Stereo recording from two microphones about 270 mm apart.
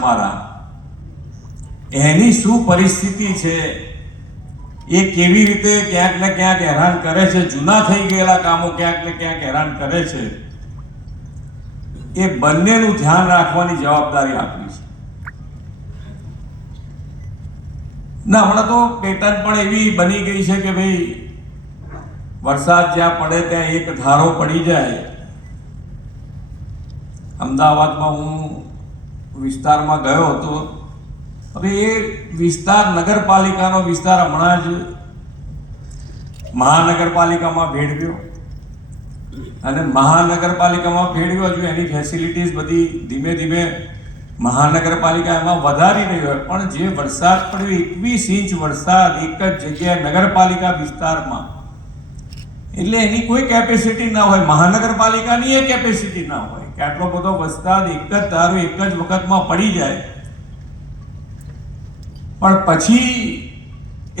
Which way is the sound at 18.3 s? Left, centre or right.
Centre.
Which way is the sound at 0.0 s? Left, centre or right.
Centre.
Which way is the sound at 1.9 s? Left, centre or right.
Centre.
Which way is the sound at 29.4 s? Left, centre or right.
Centre.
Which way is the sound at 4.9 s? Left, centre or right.
Centre.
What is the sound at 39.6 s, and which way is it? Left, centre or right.
Speech, centre.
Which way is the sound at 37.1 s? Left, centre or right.
Centre.